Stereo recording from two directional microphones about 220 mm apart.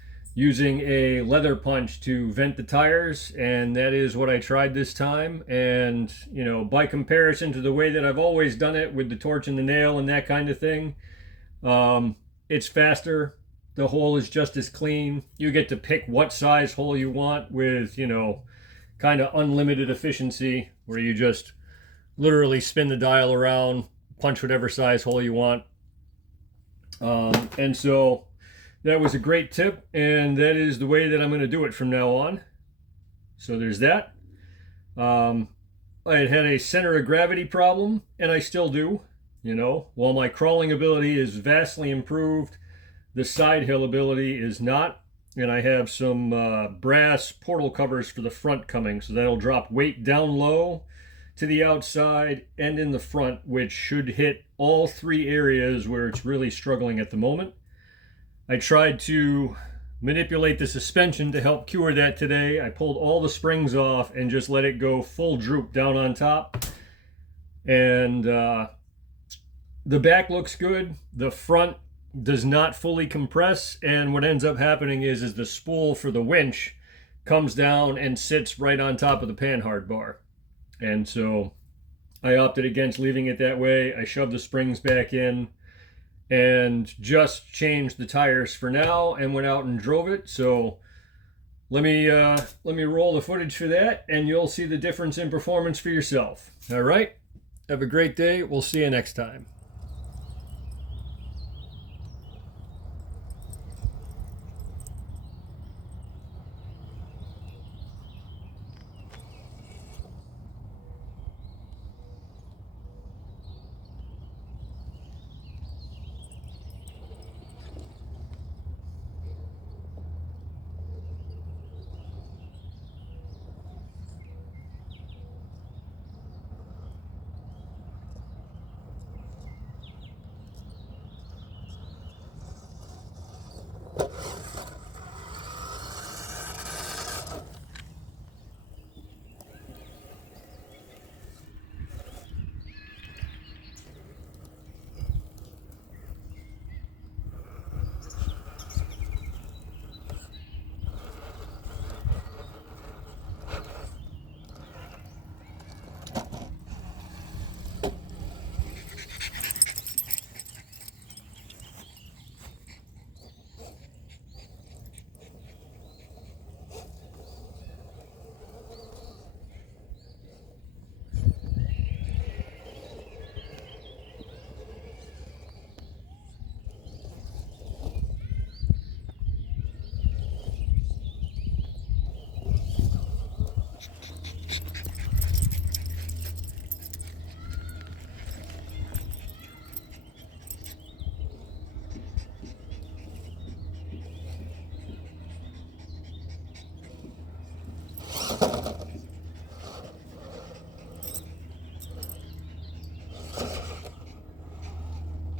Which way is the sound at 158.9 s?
50° left (ahead or behind).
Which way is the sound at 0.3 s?
50° right (ahead or behind).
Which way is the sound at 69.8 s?
50° right (ahead or behind).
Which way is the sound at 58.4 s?
50° right (ahead or behind).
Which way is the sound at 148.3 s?
5° right (ahead or behind).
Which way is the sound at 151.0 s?
5° right (ahead or behind).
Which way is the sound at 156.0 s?
15° right (ahead or behind).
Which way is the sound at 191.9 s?
35° right (ahead or behind).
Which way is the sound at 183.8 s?
30° left (ahead or behind).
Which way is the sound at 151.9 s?
10° right (ahead or behind).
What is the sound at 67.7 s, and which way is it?
Speech, 50° right (ahead or behind).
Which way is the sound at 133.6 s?
20° right (ahead or behind).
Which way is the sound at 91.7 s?
50° right (ahead or behind).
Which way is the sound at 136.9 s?
5° left (ahead or behind).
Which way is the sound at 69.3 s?
50° right (ahead or behind).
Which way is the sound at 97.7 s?
40° right (ahead or behind).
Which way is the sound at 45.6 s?
50° right (ahead or behind).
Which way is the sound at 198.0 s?
20° right (ahead or behind).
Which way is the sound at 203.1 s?
15° right (ahead or behind).